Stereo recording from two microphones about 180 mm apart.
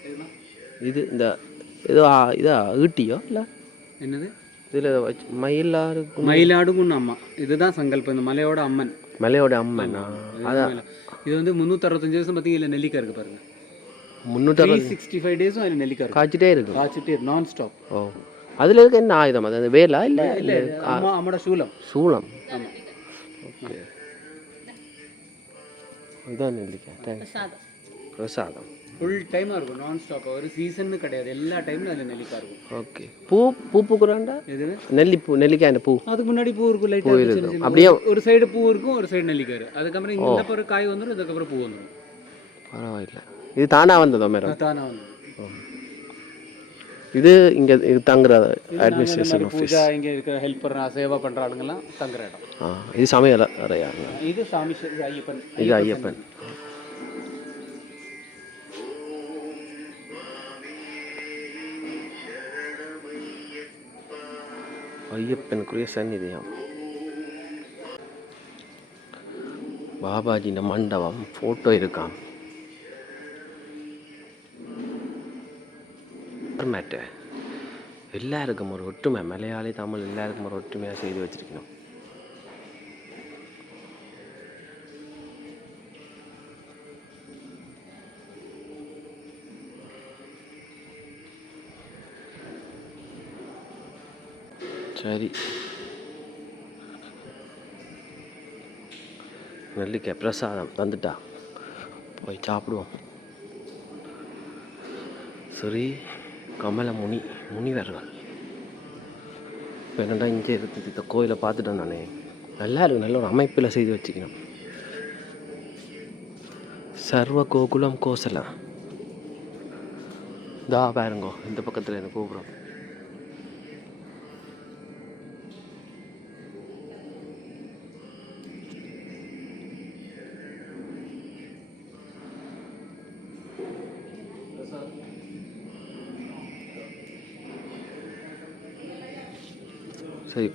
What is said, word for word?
இது இந்த ஏதோ இதா ஈட்டியோ இல்லை என்னது இதில் வச்சு மயிலாடு மயிலாடு குன்னம்மா இதுதான் சங்கல்பம். இந்த மலையோட அம்மன் மலையோட அம்மன் அதான். இது வந்து முந்நூற்றி அறுபத்தஞ்சு வருஷம் பார்த்தீங்கன்னா இல்லை நெல்லிக்காய் இருக்குது பாருங்கள். முந்நூற்றி சிக்ஸ்டி ஃபைவ் டேஸும் அதில் நெல்லிக்காய் காய்ச்சிட்டே இருக்குது காய்ச்சிட்டே இருக்கு நான் ஸ்டாப். ஓ அதில் இருக்க என்ன ஆயுதம் அது அந்த வேலா இல்லை இல்லை அம்மோட சூலம் சூலம். ஆமாம் ஓகே இதுதான் நெல்லிக்காய் பிரசாதம் ஃபுல் டைமாக இருக்கும் நான் ஸ்டாப். ஒரு சீசன்னு கிடையாது, எல்லா டைம்லையும் அதில் நெல்லிக்காய் இருக்கும். ஓகே பூ பூ பூக்குறாண்டா இது நெல்லிப்பூ நெல்லிக்காய் பூ அதுக்கு முன்னாடி பூ இருக்கும் லைட்டாக அப்படியே ஒரு சைடு பூ இருக்கும் ஒரு சைடு நெல்லிக்காய். அதுக்கப்புறம் இந்த பிறகு காய் வந்துடும் அதுக்கப்புறம் பூ வந்துடும். பரவாயில்ல இது தானா வந்ததோ மேடம்? தானா வந்தது. இது இங்கே இது தங்குற அட்மினிஸ்ட்ரேஷன் ஆஃபீஸ். பூஜா இங்கே இருக்க ஹெல்ப் பண்ணுற சேவை பண்ணுற ஆளுங்கெல்லாம் தங்குற இடம். ஆ இது சமையல் அறையா? இது சாமி ஐயப்பன். இது ஐயப்பன். ஐயப்பனுக்குரிய சந்நிதியம். பாபாஜியின் மண்டபம் ஃபோட்டோ இருக்காம். மேட்டு எல்லாருக்கும் ஒரு ஒற்றுமை, மலையாளி தமிழ் எல்லாருக்கும் ஒரு ஒற்றுமையாக செய்து வச்சிருக்கணும். சரி நெல்லிக்காய் பிரசாதம் தந்துட்டா போய் சாப்பிடுவோம். சரி கமல முனி முனிவர்கள் இப்போ என்னடா இங்கே இருக்குது இந்த கோயிலை பார்த்துட்டேன் நானே. நல்லா இருக்கு, நல்ல ஒரு அமைப்பில் செய்து வச்சுக்கணும். சர்வ கோகுலம் கோசலம் தா பாருங்கோ இந்த பக்கத்தில் எனக்கு கோபுரம். சரி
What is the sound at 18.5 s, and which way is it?
A man's voice, 30° left (ahead or behind).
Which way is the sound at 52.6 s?
40° left (ahead or behind).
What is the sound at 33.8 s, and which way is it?
A man's voice, 40° left (ahead or behind).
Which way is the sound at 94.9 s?
30° left (ahead or behind).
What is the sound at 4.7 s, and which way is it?
Speech, 5° left (ahead or behind).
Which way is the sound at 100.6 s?
25° left (ahead or behind).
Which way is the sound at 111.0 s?
30° left (ahead or behind).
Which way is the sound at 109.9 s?
30° left (ahead or behind).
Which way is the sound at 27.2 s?
75° right (ahead or behind).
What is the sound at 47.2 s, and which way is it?
A man's voice, 45° left (ahead or behind).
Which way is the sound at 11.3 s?
70° left (ahead or behind).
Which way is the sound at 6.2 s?
70° left (ahead or behind).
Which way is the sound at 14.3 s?
50° left (ahead or behind).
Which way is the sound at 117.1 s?
40° left (ahead or behind).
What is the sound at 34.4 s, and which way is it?
Speech, 60° left (ahead or behind).